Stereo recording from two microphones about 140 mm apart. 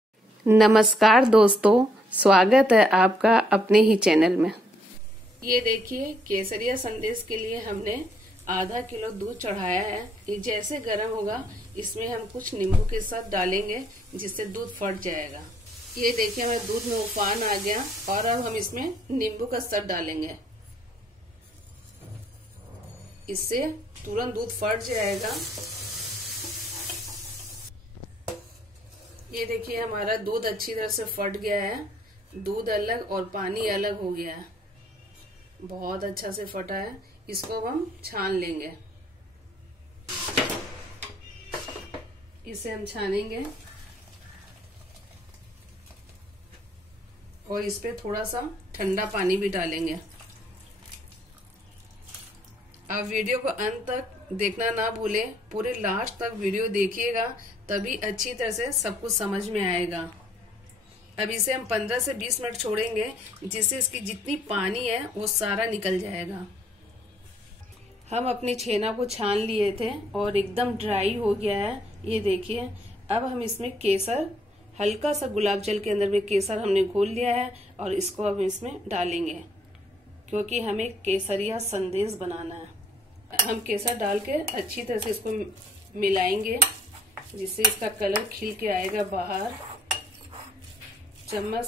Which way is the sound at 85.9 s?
90° right.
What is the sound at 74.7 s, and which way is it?
A woman's voice, 50° right (ahead or behind).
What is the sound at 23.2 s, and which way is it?
Speech, 80° right.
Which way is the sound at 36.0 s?
85° right.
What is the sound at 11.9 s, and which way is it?
Speech, 75° right (ahead or behind).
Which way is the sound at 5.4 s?
90° right.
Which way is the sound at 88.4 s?
90° right.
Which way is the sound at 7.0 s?
75° right (ahead or behind).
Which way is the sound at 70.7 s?
45° right (ahead or behind).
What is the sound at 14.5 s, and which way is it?
Speech, 75° right (ahead or behind).